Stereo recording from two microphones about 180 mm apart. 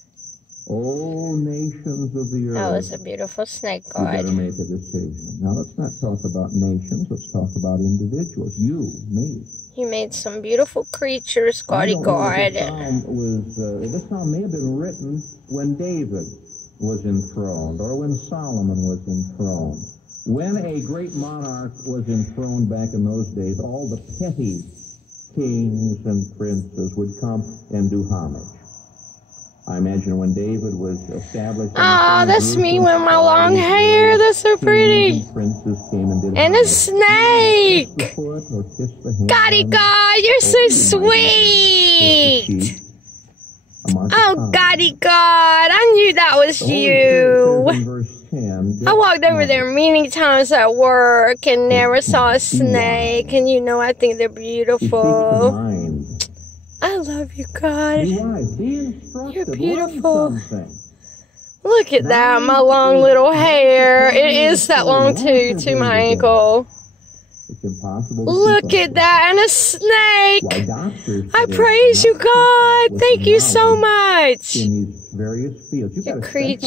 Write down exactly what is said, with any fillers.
All nations of the earth. That was a beautiful snake guard. You're going to make a decision. Now, let's not talk about nations. Let's talk about individuals. You, me. He made some beautiful creatures, Guardy Guard. This psalm, was, uh, this psalm may have been written when David was enthroned or when Solomon was enthroned. When a great monarch was enthroned back in those days, all the petty kings and princes would come and do homage. I imagine when David was established... Oh, that's me with my long hair. That's so pretty. And, and a snake. Guardy Guard, you're so sweet. Oh, Guardy Guard, I knew that was you. I walked over there many times at work and never saw a snake. And you know, I think they're beautiful. I love you, God. You're beautiful. Look at that, my long little hair. It is that long, too, to my ankle. Look at that, and a snake. I praise you, God. Thank you so much. Your creature.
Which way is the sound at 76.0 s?
5° left (ahead or behind).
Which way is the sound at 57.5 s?
5° left (ahead or behind).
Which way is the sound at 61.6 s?
5° left (ahead or behind).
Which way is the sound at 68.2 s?
5° left (ahead or behind).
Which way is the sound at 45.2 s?
10° left (ahead or behind).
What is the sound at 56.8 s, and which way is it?
A woman's voice, 5° left (ahead or behind).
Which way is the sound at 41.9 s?
5° left (ahead or behind).